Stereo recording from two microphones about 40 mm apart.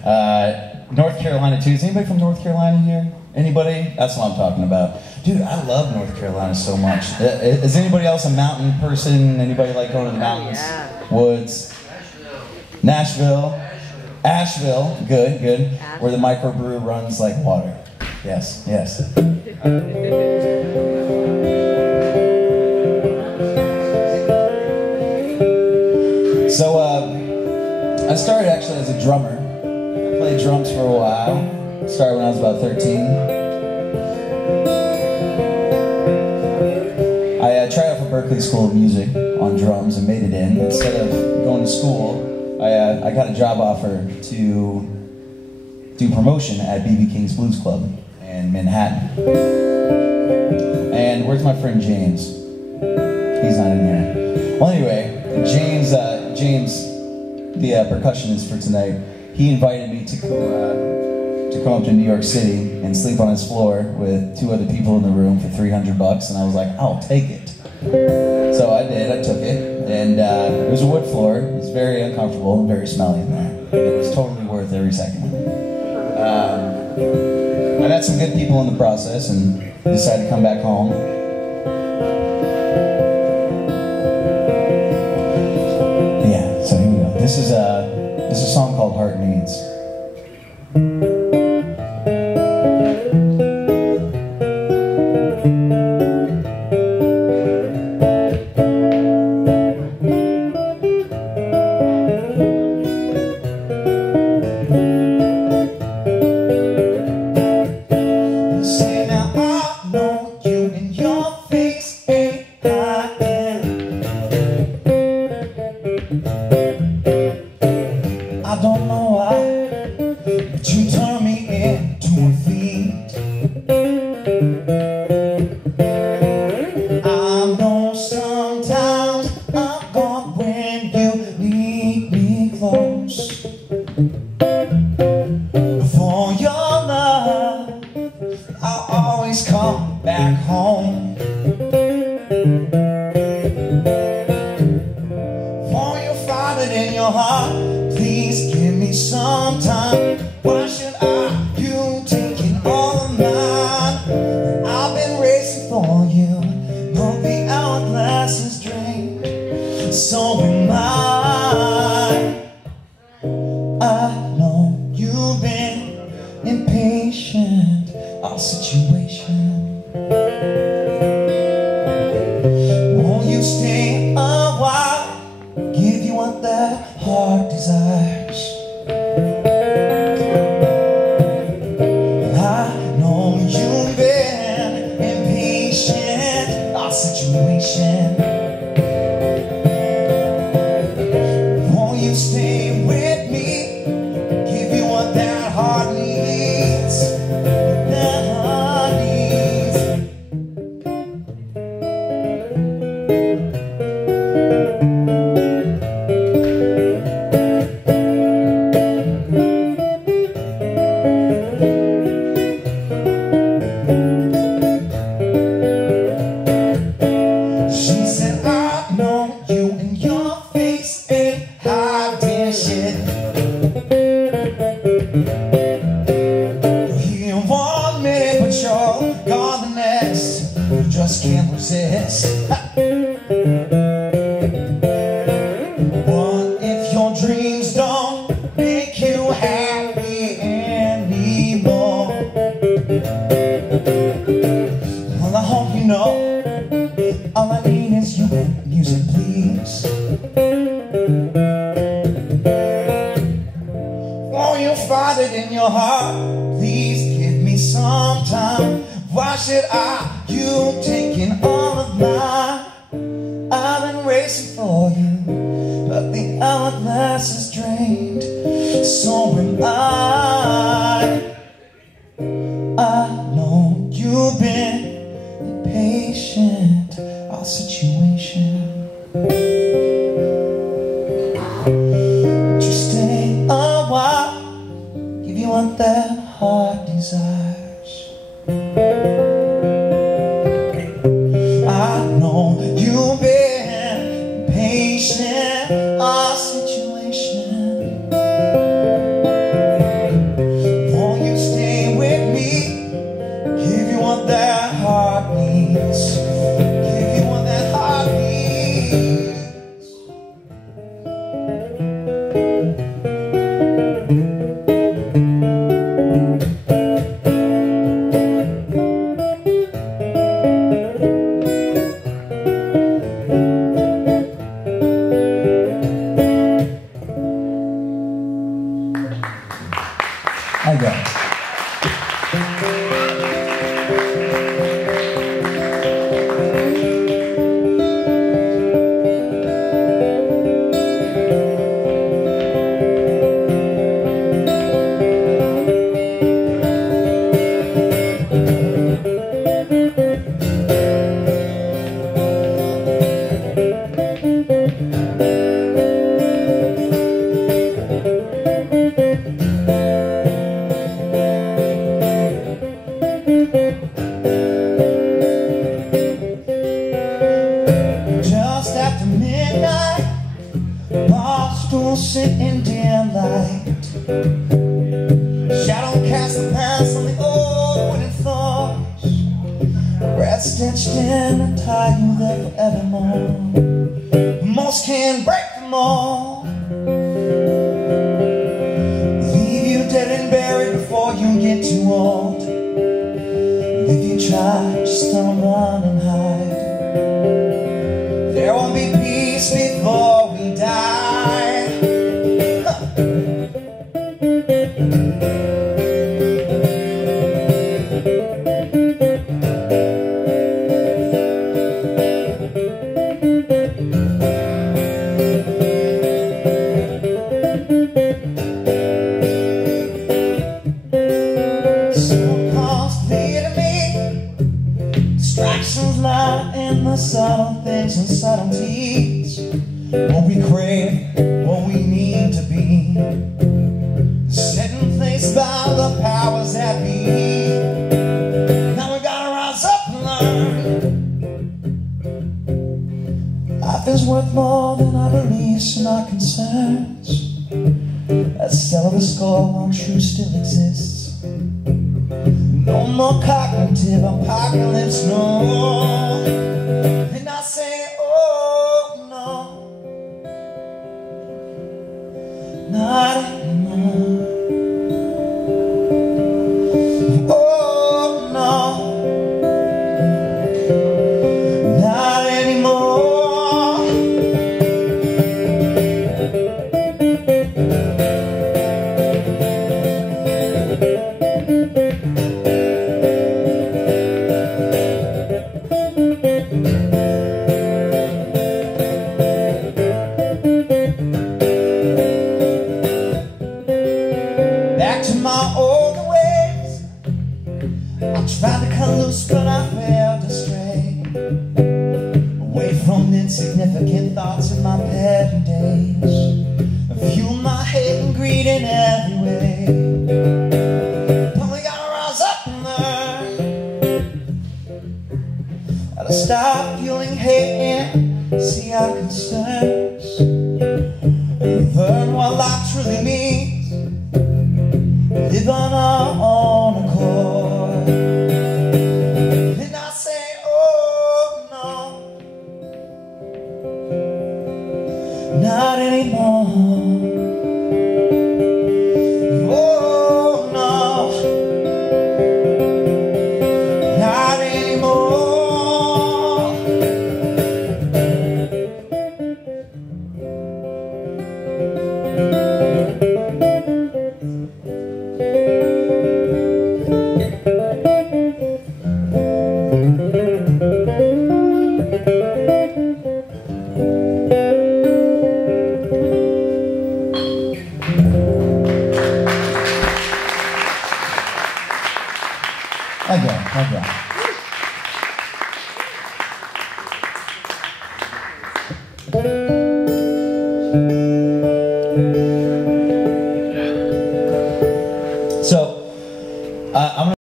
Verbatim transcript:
Uh, North Carolina too. Is anybody from North Carolina here? Anybody? That's what I'm talking about. Dude, I love North Carolina so much. Is anybody else a mountain person? Anybody like going to the mountains? Yeah. Woods? Nashville? Asheville. Good, good. Where the microbrew runs like water. Yes, yes. So, uh, I started actually as a drummer. I played drums for a while. Started when I was about thirteen. I uh, tried out for Berklee School of Music on drums and made it in. Instead of going to school, I, uh, I got a job offer to do promotion at B B King's Blues Club in Manhattan. And where's my friend James? He's not in here. Well, anyway, James, uh, James, the uh, percussionist for tonight, he invited me to go, uh, to come up to New York City and sleep on his floor with two other people in the room for three hundred bucks, and I was like, I'll take it. So I did, I took it, and uh, it was a wood floor. It was very uncomfortable and very smelly in there. It was totally worth every second. Um, I met some good people in the process and decided to come back home. Yeah, so here we go. This is a, this is a song called Heart Needs. I don't know why, but you turn me into a fiend. I know sometimes I'm gone when you need me close. For your love, I'll always come back home. For you find it in your heart, please give me some time. Why should I? You taking all of mine. I've been racing for you, but the hourglass is drained. So am I. I know you've been impatient of situation. Won't you stay a while, give you what that heart desires? I know you've been impatient of situation. Won't you stay with me, give you what that heart needs, that heart needs. She said, I know you and your face ain't hiding shit. You want me, but you're gone the next. You just can't resist. What if your dreams don't make you happy anymore? Well, I hope you know, all I need is you and music, please. Won't you find it in your heart? Please give me some time. Why should I? You taking all of mine. I've been racing for you, but the hourglass is drained. So am I. I know you've been impatient of situation. Just stay a while, give you what that heart desires. I know you've been impatient of situation. Won't you stay with me, give you what that heart needs. Sitting dim light, shadow cast a pass on the old wooden thoughts, breath stitched in and tied you there forevermore. Most can't break them all, leave you dead and buried before you get too old. And if you try, just don't run and hide. There won't be peace before we die. Subtle things and subtleties, what we crave, what we need to be, set in place by the powers that be. Now we gotta rise up and learn. Life is worth more than our beliefs and our concerns. Let's settle the score while truth still exists. No more cognitive apocalypse, no. And I say, oh no, not anymore. Oh no, not anymore. Tried to cut loose, but I failed to stray away from insignificant thoughts in my petty days. I fuel my hate and greed in every way. But we gotta rise up and learn how to stop fueling hate and see our concerns, and learn what life truly means. Live on our own accord. Not anymore. Oh no, not anymore. Again, again. So, uh, I'm gonna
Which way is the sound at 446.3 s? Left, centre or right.
Centre.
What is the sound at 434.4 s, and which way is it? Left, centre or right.
Music, centre.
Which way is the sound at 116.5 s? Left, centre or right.
Centre.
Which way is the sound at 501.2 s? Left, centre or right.
Centre.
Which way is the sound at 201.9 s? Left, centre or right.
Left.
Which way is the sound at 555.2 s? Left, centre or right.
Centre.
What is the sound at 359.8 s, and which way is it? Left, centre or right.
Music, left.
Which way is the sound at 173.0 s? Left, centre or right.
Left.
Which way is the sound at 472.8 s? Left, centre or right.
Left.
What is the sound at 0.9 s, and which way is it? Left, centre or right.
A man's voice, left.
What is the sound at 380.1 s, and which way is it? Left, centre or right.
Music, left.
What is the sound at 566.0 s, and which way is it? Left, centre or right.
Music, centre.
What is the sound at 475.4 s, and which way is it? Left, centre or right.
Music, centre.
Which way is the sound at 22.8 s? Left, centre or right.
Centre.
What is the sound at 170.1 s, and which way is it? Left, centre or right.
Music, centre.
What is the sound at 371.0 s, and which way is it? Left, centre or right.
Music, left.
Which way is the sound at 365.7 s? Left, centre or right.
Left.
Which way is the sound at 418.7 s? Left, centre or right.
Centre.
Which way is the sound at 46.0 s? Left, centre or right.
Left.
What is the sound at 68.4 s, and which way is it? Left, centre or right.
A man's voice, left.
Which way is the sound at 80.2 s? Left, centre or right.
Centre.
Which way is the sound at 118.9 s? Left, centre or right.
Centre.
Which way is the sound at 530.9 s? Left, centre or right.
Left.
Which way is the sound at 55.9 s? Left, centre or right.
Centre.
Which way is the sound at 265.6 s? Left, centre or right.
Left.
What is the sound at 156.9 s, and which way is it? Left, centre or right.
Music, centre.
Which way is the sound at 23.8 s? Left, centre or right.
Centre.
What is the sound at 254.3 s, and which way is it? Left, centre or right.
Music, left.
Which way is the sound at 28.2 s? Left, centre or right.
Centre.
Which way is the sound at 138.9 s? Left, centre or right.
Centre.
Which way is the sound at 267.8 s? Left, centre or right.
Left.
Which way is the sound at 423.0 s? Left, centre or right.
Centre.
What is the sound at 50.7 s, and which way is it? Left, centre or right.
Speech, centre.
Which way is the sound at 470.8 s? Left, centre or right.
Left.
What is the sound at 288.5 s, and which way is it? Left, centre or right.
Music, centre.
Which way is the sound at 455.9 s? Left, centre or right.
Left.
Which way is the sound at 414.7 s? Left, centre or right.
Centre.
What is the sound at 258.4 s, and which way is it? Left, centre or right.
Music, left.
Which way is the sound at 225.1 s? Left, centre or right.
Centre.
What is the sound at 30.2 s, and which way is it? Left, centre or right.
Music, left.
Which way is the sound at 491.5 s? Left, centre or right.
Centre.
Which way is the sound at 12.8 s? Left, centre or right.
Left.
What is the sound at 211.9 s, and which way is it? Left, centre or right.
Music, centre.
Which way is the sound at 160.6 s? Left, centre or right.
Left.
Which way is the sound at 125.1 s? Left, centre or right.
Left.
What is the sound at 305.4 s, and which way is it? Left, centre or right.
Music, centre.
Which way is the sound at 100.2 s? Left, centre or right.
Centre.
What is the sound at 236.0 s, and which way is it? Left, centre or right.
Music, left.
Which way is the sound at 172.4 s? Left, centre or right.
Left.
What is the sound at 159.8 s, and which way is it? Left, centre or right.
Music, centre.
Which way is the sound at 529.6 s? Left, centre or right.
Centre.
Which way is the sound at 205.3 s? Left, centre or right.
Centre.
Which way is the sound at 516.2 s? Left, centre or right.
Centre.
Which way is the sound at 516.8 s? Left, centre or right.
Left.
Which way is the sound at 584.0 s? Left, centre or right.
Left.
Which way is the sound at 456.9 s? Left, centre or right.
Centre.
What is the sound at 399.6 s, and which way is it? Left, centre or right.
Music, left.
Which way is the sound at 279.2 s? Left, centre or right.
Left.